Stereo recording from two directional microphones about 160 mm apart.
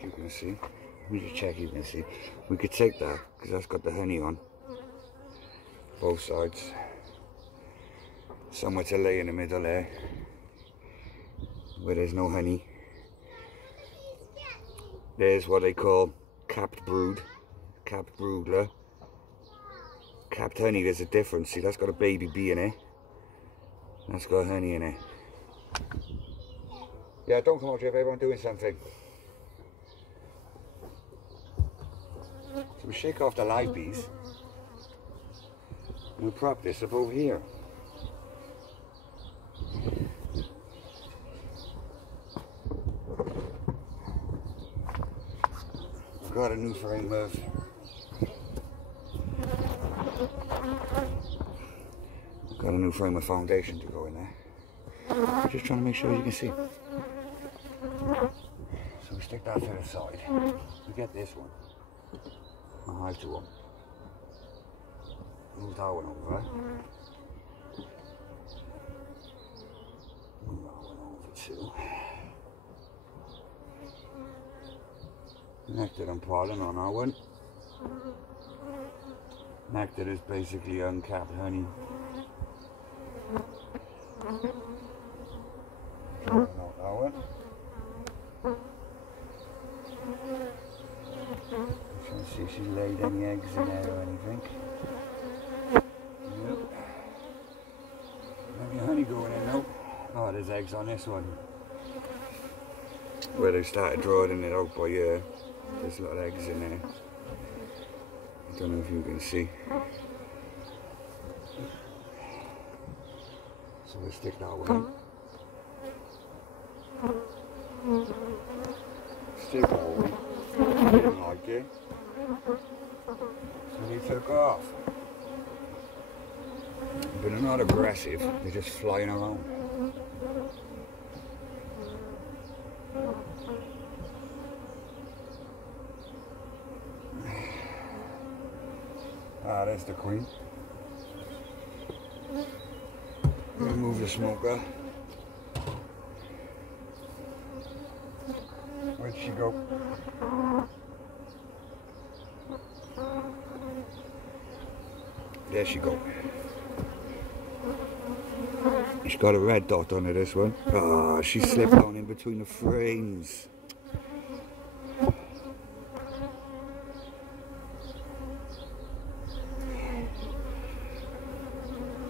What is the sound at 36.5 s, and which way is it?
Speech, 60° right (ahead or behind).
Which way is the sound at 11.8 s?
60° right (ahead or behind).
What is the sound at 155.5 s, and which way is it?
Speech, 90° right.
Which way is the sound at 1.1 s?
50° right (ahead or behind).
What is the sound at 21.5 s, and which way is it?
Speech, 60° right (ahead or behind).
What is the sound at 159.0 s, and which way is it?
Speech, 50° right (ahead or behind).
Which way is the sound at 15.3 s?
50° right (ahead or behind).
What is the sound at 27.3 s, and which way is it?
Speech, 70° right (ahead or behind).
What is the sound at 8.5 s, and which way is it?
Speech, 85° right.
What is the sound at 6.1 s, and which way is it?
A man's voice, 85° right.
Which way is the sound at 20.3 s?
55° right (ahead or behind).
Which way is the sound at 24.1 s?
55° right (ahead or behind).